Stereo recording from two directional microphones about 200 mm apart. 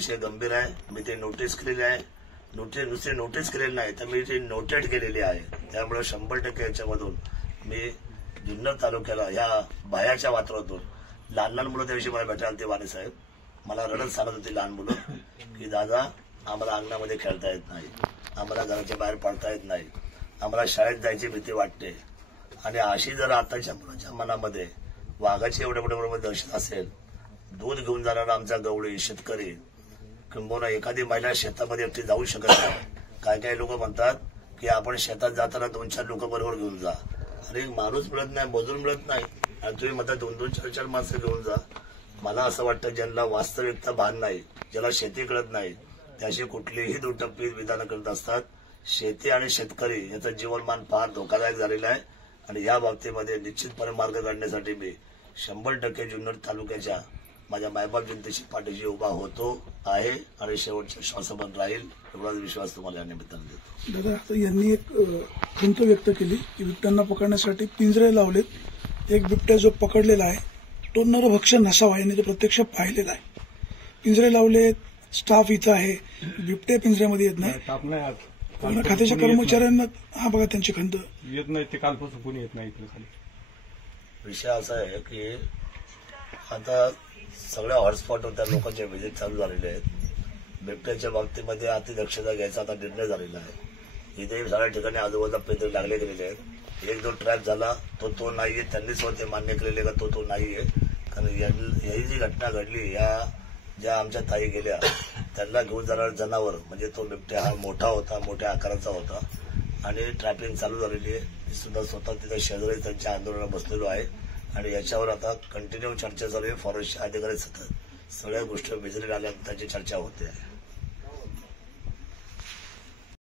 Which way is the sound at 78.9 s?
50° left (ahead or behind).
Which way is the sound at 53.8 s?
25° left (ahead or behind).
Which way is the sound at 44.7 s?
20° left (ahead or behind).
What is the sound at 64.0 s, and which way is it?
Speech, 65° left (ahead or behind).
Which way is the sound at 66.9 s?
65° left (ahead or behind).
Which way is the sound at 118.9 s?
20° left (ahead or behind).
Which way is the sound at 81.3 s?
35° left (ahead or behind).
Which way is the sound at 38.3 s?
25° left (ahead or behind).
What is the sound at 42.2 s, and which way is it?
A man's voice, 20° left (ahead or behind).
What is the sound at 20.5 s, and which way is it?
A man's voice, 5° right (ahead or behind).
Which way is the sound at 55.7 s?
20° left (ahead or behind).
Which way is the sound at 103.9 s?
20° left (ahead or behind).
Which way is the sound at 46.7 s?
20° left (ahead or behind).